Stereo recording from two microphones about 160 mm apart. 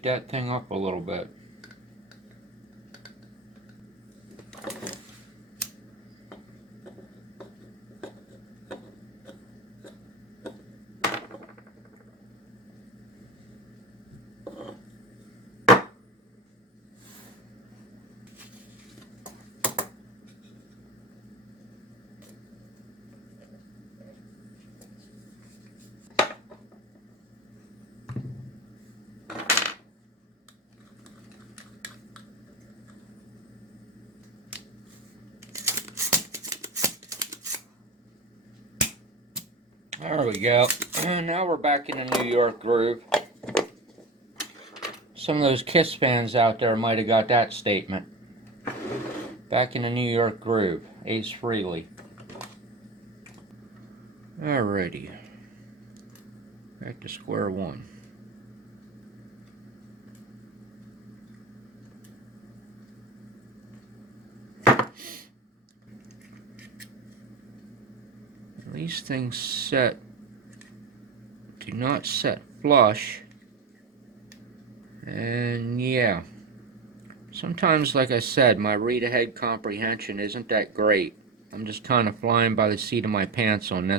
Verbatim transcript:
that thing up a little bit. There we go. Now we're back in the New York groove. Some of those KISS fans out there might have got that statement. Back in the New York groove. Ace Frehley. Alrighty. Back to square one. These things set, do not set flush, and yeah, sometimes, like I said, my read ahead comprehension isn't that great. I'm just kind of flying by the seat of my pants on this.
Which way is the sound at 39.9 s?
45° right (ahead or behind).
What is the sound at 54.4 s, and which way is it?
Speech, 65° right (ahead or behind).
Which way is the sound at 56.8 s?
65° right (ahead or behind).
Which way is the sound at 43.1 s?
5° left (ahead or behind).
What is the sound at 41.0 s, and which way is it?
Speech, 40° right (ahead or behind).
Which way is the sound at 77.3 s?
70° right (ahead or behind).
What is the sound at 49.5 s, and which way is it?
Speech, 35° right (ahead or behind).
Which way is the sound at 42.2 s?
40° right (ahead or behind).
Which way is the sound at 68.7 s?
70° right (ahead or behind).